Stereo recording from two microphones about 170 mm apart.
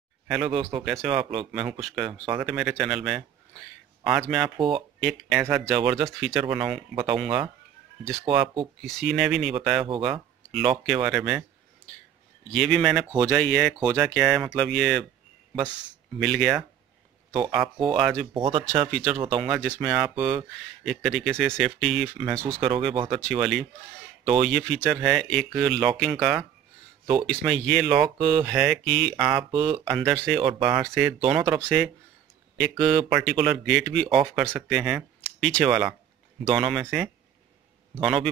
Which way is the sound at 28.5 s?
Centre (ahead or behind).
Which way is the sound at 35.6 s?
5° right (ahead or behind).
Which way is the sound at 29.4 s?
30° right (ahead or behind).